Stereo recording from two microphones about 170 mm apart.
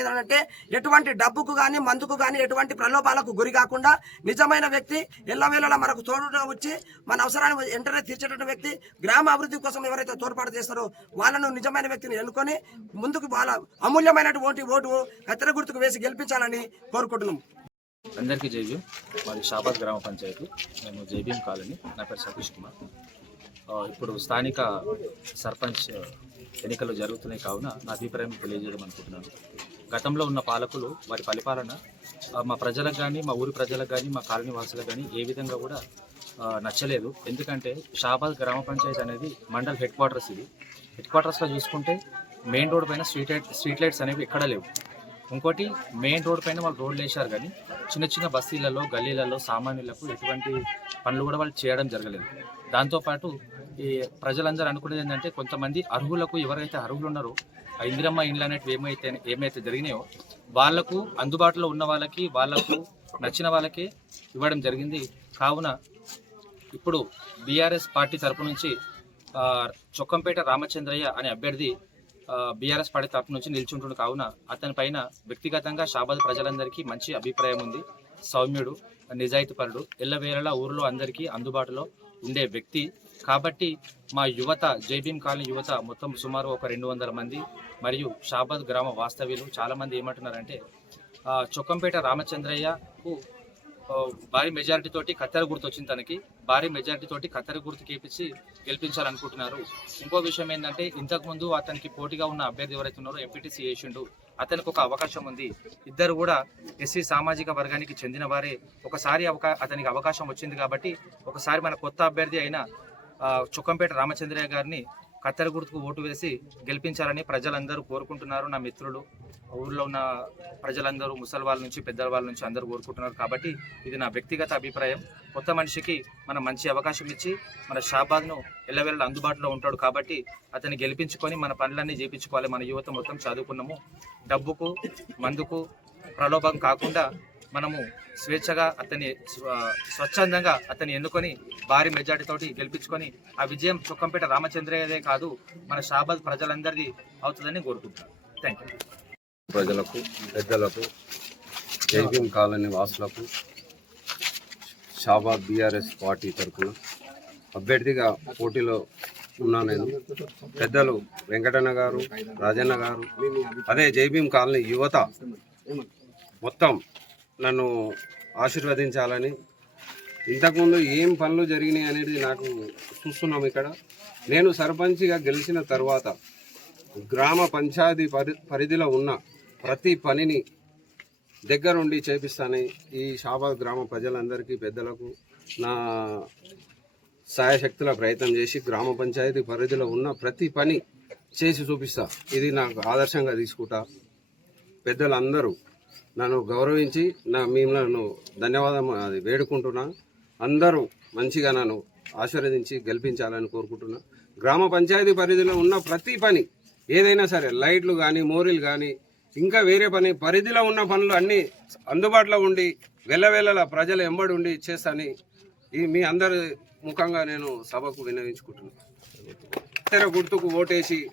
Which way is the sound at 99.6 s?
35° right (ahead or behind).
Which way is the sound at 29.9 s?
Centre (ahead or behind).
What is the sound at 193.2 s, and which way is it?
Speech, 5° right (ahead or behind).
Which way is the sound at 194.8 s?
20° right (ahead or behind).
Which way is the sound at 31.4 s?
Centre (ahead or behind).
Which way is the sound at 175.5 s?
5° right (ahead or behind).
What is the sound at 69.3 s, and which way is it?
Speech, centre (ahead or behind).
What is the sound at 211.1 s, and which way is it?
A man's voice, centre (ahead or behind).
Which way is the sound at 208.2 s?
20° right (ahead or behind).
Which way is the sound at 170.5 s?
20° right (ahead or behind).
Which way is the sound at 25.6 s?
35° right (ahead or behind).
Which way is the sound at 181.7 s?
20° right (ahead or behind).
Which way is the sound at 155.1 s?
Centre (ahead or behind).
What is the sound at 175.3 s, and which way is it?
Speech, 20° right (ahead or behind).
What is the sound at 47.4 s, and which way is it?
Speech, 35° right (ahead or behind).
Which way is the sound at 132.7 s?
5° right (ahead or behind).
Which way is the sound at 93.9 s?
Centre (ahead or behind).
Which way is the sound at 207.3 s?
5° right (ahead or behind).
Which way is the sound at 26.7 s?
Centre (ahead or behind).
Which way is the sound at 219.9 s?
20° right (ahead or behind).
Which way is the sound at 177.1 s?
10° right (ahead or behind).